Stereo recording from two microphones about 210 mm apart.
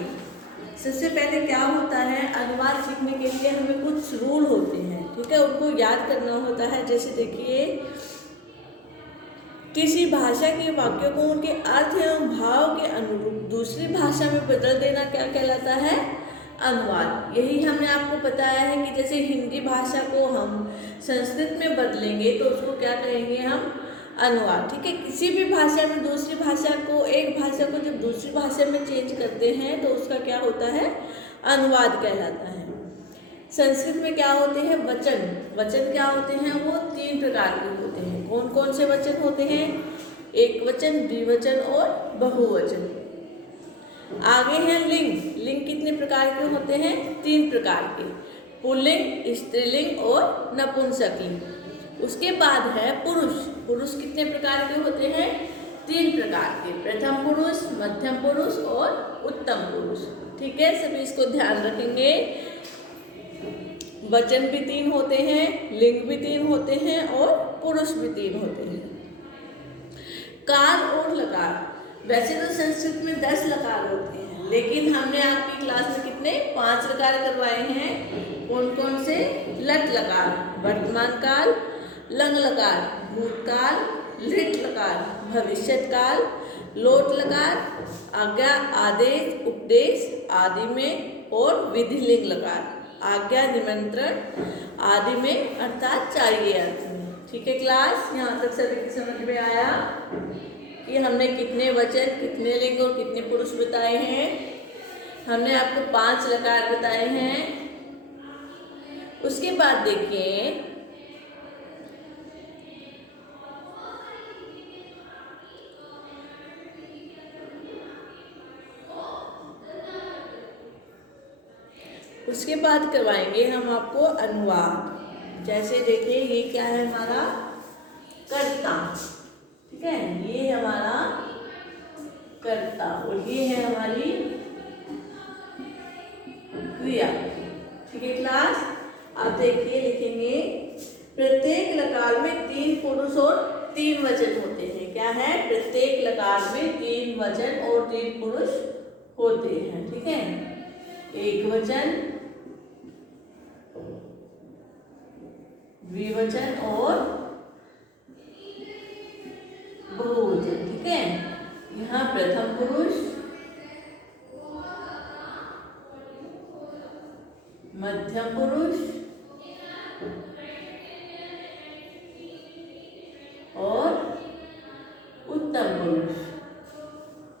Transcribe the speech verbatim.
सबसे पहले क्या होता है, अनुवाद सीखने के लिए हमें कुछ रूल होते हैं, ठीक है, उनको याद करना होता है। जैसे देखिए, किसी भाषा के वाक्यों को उनके अर्थ एवं भाव के अनुरूप दूसरी भाषा में बदल देना क्या कहलाता है, अनुवाद। यही हमने आपको बताया है कि जैसे हिंदी भाषा को हम संस्कृत में बदलेंगे तो उसको क्या कहेंगे हम, अनुवाद, ठीक है। किसी भी भाषा में दूसरी भाषा को, एक भाषा को जब दूसरी भाषा में चेंज करते हैं तो उसका क्या होता है, अनुवाद कहलाता है। संस्कृत में क्या होते हैं, वचन। वचन क्या होते हैं, वो तीन प्रकार के होते हैं। कौन कौन से वचन होते हैं, एक वचन, द्विवचन और बहुवचन। आगे है लिंग। लिंग कितने प्रकार के होते हैं, तीन प्रकार के, पुल्लिंग, स्त्रीलिंग और नपुंसकलिंग। उसके बाद है पुरुष। पुरुष कितने प्रकार के होते हैं, तीन प्रकार के, प्रथम पुरुष, मध्यम पुरुष और उत्तम पुरुष, ठीक है। सभी इसको ध्यान रखेंगे। वचन भी तीन होते हैं, लिंग भी तीन होते हैं और पुरुष भी तीन होते हैं। काल और लकार। वैसे तो संस्कृत में दस लकार होते हैं, लेकिन हमने आपकी क्लास में कितने, पांच लकार करवाए हैं। कौन कौन से, लट लकार वर्तमान काल, लंग लकार भूतकाल, लिट लकार भविष्यत काल, लोट लकार आज्ञा, आदेश, उपदेश आदि में और विधिलिंग लकार आज्ञा, निमंत्रण आदि में, अर्थात चाहिए अर्थ में, ठीक है। क्लास यहाँ तक सभी की समझ में आया कि हमने कितने वचन, कितने लिंग और कितने पुरुष बताए हैं। हमने आपको पांच लकार बताए हैं। उसके बाद देखिए, उसके बाद करवाएंगे हम आपको अनुवाद। जैसे देखिए, ये क्या है हमारा कर्ता, ठीक है, ये हमारा कर्ता और ये है हमारी क्रिया, ठीक है क्लास। अब देखिए, लिखेंगे प्रत्येक लकार में तीन पुरुष और तीन वचन होते हैं। क्या है, प्रत्येक लकार में तीन वचन और तीन पुरुष होते हैं, ठीक है। एक वचन, द्विवचन और बहुवचन, ठीक है। यहाँ प्रथम पुरुष, मध्यम पुरुष और उत्तम पुरुष,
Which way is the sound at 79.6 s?
45° left (ahead or behind).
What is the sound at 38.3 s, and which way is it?
Speech, 50° left (ahead or behind).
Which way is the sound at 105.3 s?
50° left (ahead or behind).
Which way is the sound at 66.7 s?
45° left (ahead or behind).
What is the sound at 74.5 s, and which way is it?
A woman's voice, 35° left (ahead or behind).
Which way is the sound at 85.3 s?
45° left (ahead or behind).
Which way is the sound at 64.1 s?
45° left (ahead or behind).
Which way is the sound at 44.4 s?
50° left (ahead or behind).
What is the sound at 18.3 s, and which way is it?
A woman's voice, 40° left (ahead or behind).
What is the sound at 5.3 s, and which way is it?
A woman's voice, 50° left (ahead or behind).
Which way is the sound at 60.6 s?
45° left (ahead or behind).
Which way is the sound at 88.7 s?
45° left (ahead or behind).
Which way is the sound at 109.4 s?
50° left (ahead or behind).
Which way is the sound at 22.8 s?
50° left (ahead or behind).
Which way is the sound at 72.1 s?
50° left (ahead or behind).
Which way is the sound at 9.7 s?
45° left (ahead or behind).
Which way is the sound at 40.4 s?
45° left (ahead or behind).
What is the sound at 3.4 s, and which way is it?
A woman's voice, 45° left (ahead or behind).